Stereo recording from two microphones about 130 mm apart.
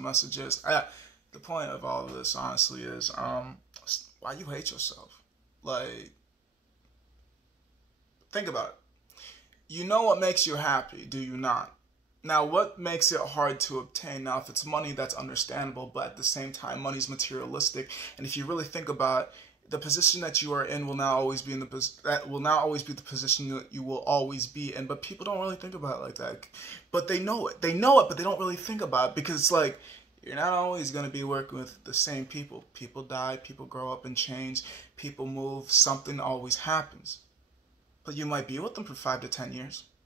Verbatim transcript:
messages. I, the point of all of this, honestly, is um, why you hate yourself. Like, think about it. You know what makes you happy, do you not? Now, what makes it hard to obtain? Now, if it's money, that's understandable, but at the same time, money's materialistic. And if you really think about it, the position that you are in will now always be in the that will now always be the position that you will always be in. But people don't really think about it like that. But they know it. They know it, but they don't really think about it, because it's like, you're not always going to be working with the same people. People die, people grow up and change, people move, something always happens. But you might be with them for five to ten years.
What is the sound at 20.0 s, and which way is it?
Speech, 20° left (ahead or behind).